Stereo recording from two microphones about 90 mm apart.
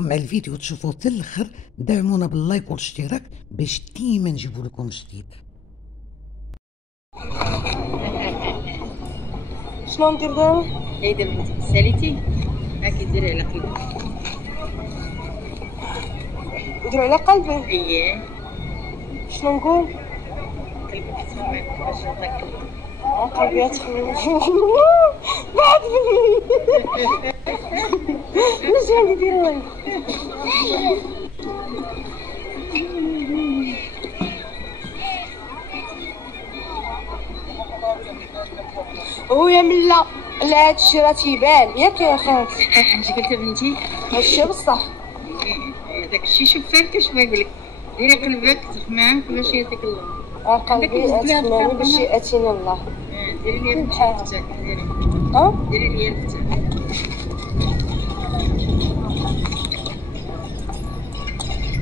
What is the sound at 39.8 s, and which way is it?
Music, 25° left (ahead or behind).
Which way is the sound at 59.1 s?
25° right (ahead or behind).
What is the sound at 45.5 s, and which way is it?
Vehicle, 40° left (ahead or behind).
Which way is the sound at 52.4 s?
30° left (ahead or behind).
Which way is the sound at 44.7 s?
30° left (ahead or behind).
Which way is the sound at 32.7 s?
35° left (ahead or behind).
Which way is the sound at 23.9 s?
25° left (ahead or behind).